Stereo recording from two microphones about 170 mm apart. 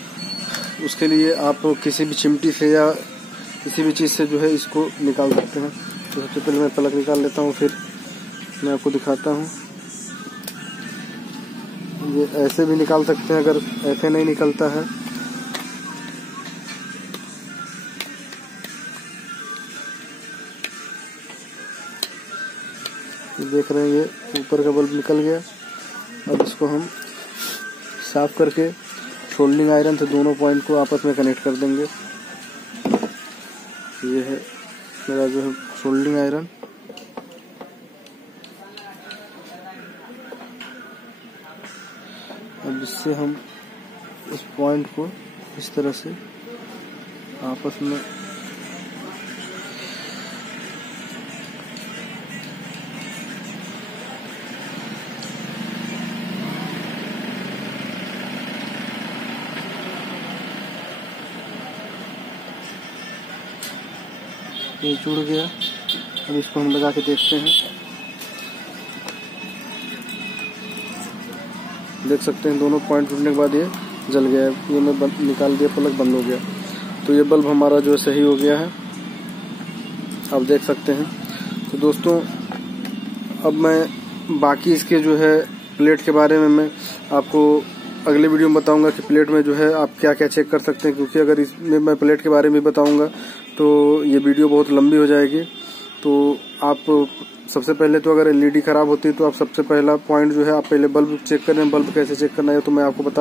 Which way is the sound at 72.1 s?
10° left (ahead or behind).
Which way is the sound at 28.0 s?
25° left (ahead or behind).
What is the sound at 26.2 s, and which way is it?
Speech, 25° left (ahead or behind).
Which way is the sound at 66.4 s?
10° left (ahead or behind).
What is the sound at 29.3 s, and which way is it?
Speech, 30° left (ahead or behind).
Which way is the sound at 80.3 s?
10° left (ahead or behind).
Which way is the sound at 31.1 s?
10° left (ahead or behind).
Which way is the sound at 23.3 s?
15° left (ahead or behind).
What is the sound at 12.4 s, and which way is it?
Speech, 15° left (ahead or behind).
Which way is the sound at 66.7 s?
10° right (ahead or behind).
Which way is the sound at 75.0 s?
20° left (ahead or behind).